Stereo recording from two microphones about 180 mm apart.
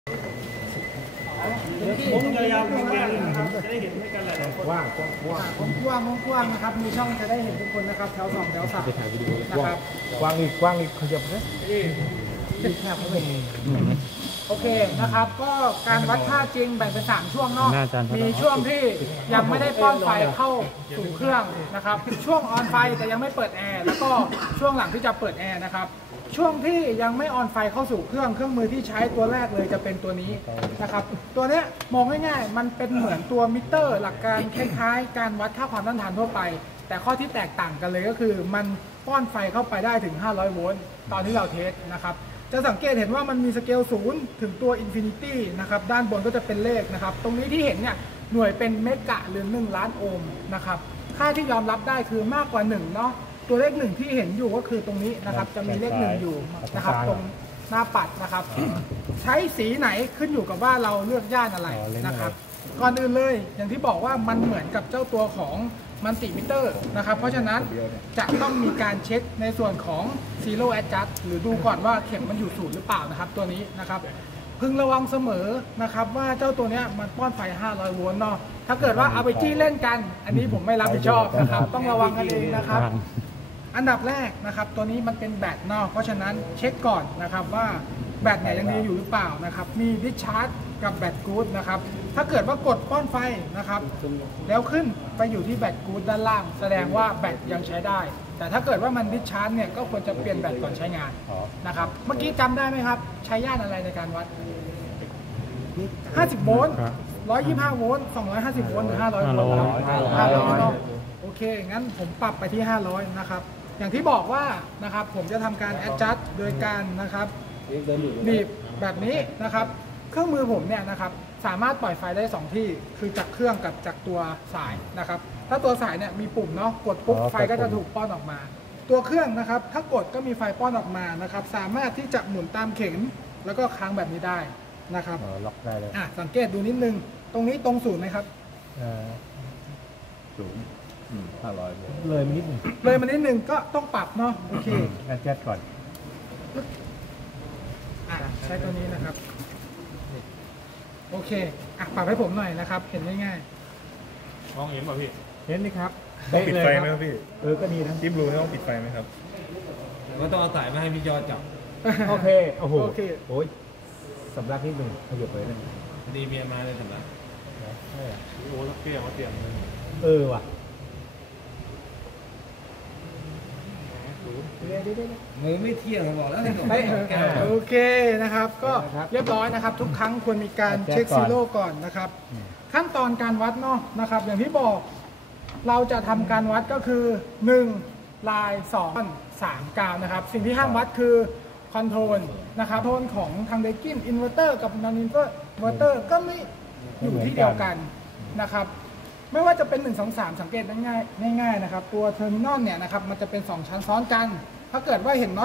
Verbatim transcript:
มองยาวๆกว้างๆจะได้เห็นด้วยกันหลายๆคนกว้างกว้างกว้างกว้างนะครับมีช่องจะได้เห็นทุกคนนะครับแถวสองแถวสามไปถ่ายวิดีโอนะครับกว้างอีกกว้างอีกขยับเลยติดแถบเลยโอเคนะครับก็การวัดค่าจริงแบ่งเป็นสามช่วงเนาะมีช่วงที่ยังไม่ได้ป้อนไฟเข้าสู่เครื่องนะครับช่วงออนไฟแต่ยังไม่เปิดแอร์แล้วก็ช่วงหลังที่จะเปิดแอร์นะครับช่วงที่ยังไม่ออนไฟเข้าสู่เครื่องเครื่องมือที่ใช้ตัวแรกเลยจะเป็นตัวนี้นะครับตัวนี้มองง่ายๆมันเป็นเหมือนตัวมิเตอร์หลักการคล้ายๆการวัดค่าความต้านทานทั่วไปแต่ข้อที่แตกต่างกันเลยก็คือมันป้อนไฟเข้าไปได้ถึงห้าร้อยโวลต์ตอนที่เราเทสนะครับจะสังเกตเห็นว่ามันมีสเกลศูนย์ถึงตัวอินฟินิตี้นะครับด้านบนก็จะเป็นเลขนะครับตรงนี้ที่เห็นเนี่ยหน่วยเป็นเมกะหรือหนึ่งล้านโอห์มนะครับค่าที่ยอมรับได้คือมากกว่าหนึ่งเนาะตัวเลขหนึ่งที่เห็นอยู่ก็คือตรงนี้นะครับจะมีเลขหนึ่งอยู่นะครับตรงหน้าปัดนะครับใช้สีไหนขึ้นอยู่กับว่าเราเลือกย่านอะไรนะครับก่อนอื่นเลยอย่างที่บอกว่ามันเหมือนกับเจ้าตัวของมัลติมิเตอร์นะครับเพราะฉะนั้นจะต้องมีการเช็คในส่วนของ Zero Adjust หรือดูก่อนว่าเข็มมันอยู่ศูนย์หรือเปล่านะครับตัวนี้นะครับพึงระวังเสมอนะครับว่าเจ้าตัวนี้มันป้อนไฟห้าร้อยโวลต์เนาะถ้าเกิดว่าเอาไปจี้เล่นกันอันนี้ผมไม่รับผิดชอบนะครับต้องระวังกันเองนะครับอันดับแรกนะครับตัวนี้มันเป็นแบตเนาะเพราะฉะนั้นเช็คก่อนนะครับว่าแบตไหนยังดีอยู่หรือเปล่านะครับมีดิสชาร์จกับแบตกู๊ดนะครับถ้าเกิดว่ากดป้อนไฟนะครับแล้วขึ้นไปอยู่ที่แบตกู๊ดด้านล่างแสดงว่าแบตยังใช้ได้แต่ถ้าเกิดว่ามันดิสชาร์จเนี่ยก็ควรจะเปลี่ยนแบตก่อนใช้งานนะครับเมื่อกี้จำได้ไหมครับใช้ย่านอะไรในการวัดห้าสิบโวลต์หนึ่งร้อยยี่สิบห้าโวลต์สองร้อยห้าสิบโวลต์หรือห้าร้อยโวลต์ห้าร้อยโอเคงั้นผมปรับไปที่ห้าร้อยนะครับอย่างที่บอกว่านะครับผมจะทำการ adjust โดยการนะครับบีบแบบนี้นะครับเครื่องมือผมเนี่ยนะครับสามารถปล่อยไฟได้สองที่คือจากเครื่องกับจากตัวสายนะครับถ้าตัวสายเนี่ยมีปุ่มเนาะกดปุ๊บไฟก็จะถูกป้อนออกมาตัวเครื่องนะครับถ้ากดก็มีไฟป้อนออกมานะครับสามารถที่จะหมุนตามเข็มแล้วก็ค้างแบบนี้ได้นะครับล็อกได้เลยอ่ะสังเกตดูนิดนึงตรงนี้ตรงศูนย์ไหมครับศูนย์ห้าร้อยเลยนิดนึงเลยมานิดนึงก็ต้องปรับเนาะโอเคแอดจัดก่อนใช้ตัวนี้นะครับโอเคอ่ะปรับให้ผมหน่อยนะครับเห็นง่ายๆมองเห็นป่ะพี่เห็นนี่ครับต้องปิดไฟไหมครับพี่เออก็ดีนะจิ้มรูให้ต้องปิดไฟไหมครับก็ต้องเอาสายมาให้พี่ยอดจับโอเคโอ้โหโอเคโอ้ยสำลักนิดหนึ่งขยับไปนั่นดีเมียมาเลยสำลักโอ้โหเปรี้ยวมาเตรียมเออว่ะมือไม่เที่ยงบอกแล้วโอเคนะครับก็เรียบร้อยนะครับทุกครั้งควรมีการเช็คซีโร่ก่อนนะครับขั้นตอนการวัดเนาะนะครับอย่างที่บอกเราจะทำการวัดก็คือหนึ่งลายสองสามกาวนะครับสิ่งที่ห้ามวัดคือคอนโทรลนะครับโทนของทางเดกินอินเวอร์เตอร์กับนอนอินเวอร์เตอร์ก็ไม่อยู่ที่เดียวกันนะครับไม่ว่าจะเป็นหนึ่ง สอง สามสังเกตง่ายๆง่ายๆนะครับตัวเทอร์มินอลเนี่ยนะครับมันจะเป็นสองชั้นซ้อนกันถ้าเกิดว่าเห็นน็อต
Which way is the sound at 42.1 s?
10° left (ahead or behind).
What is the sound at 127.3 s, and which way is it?
Speech, 10° left (ahead or behind).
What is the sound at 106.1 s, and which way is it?
A woman's voice, 10° left (ahead or behind).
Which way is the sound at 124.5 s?
Centre (ahead or behind).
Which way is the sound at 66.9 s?
5° left (ahead or behind).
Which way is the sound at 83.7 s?
5° left (ahead or behind).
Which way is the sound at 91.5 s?
5° left (ahead or behind).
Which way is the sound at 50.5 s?
10° left (ahead or behind).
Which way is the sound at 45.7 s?
10° left (ahead or behind).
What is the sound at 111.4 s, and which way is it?
A woman's voice, 10° left (ahead or behind).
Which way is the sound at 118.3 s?
5° left (ahead or behind).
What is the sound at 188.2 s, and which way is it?
A woman's voice, 10° left (ahead or behind).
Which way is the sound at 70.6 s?
5° left (ahead or behind).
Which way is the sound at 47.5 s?
10° left (ahead or behind).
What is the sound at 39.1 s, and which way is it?
A woman's voice, 10° left (ahead or behind).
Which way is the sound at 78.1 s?
10° left (ahead or behind).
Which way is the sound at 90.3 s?
10° left (ahead or behind).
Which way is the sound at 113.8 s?
5° left (ahead or behind).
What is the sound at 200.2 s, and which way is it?
A woman's voice, 10° left (ahead or behind).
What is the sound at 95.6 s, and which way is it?
A man's voice, 5° left (ahead or behind).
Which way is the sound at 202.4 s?
20° left (ahead or behind).